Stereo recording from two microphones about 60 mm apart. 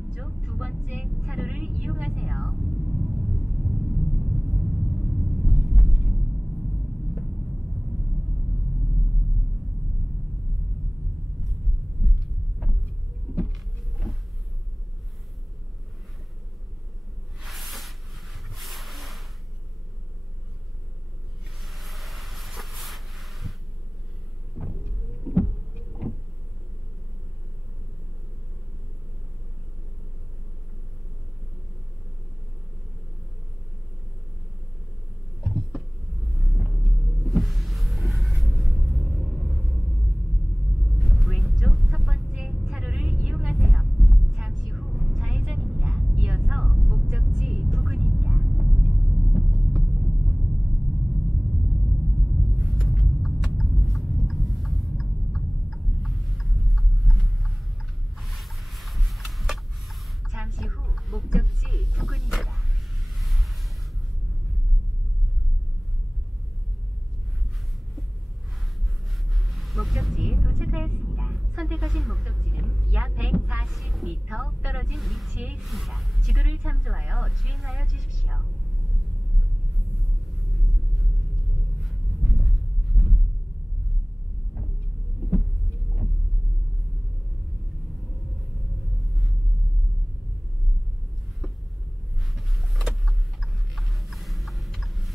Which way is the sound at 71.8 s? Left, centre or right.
Centre.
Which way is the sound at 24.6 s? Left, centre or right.
Centre.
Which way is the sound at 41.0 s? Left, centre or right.
Centre.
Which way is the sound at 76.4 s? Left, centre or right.
Centre.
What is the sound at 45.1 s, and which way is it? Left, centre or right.
Vehicle, centre.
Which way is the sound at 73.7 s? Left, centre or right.
Centre.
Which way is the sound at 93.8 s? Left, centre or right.
Centre.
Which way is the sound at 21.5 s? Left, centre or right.
Centre.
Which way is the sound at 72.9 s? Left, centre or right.
Centre.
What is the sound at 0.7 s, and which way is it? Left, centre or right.
Vehicle, centre.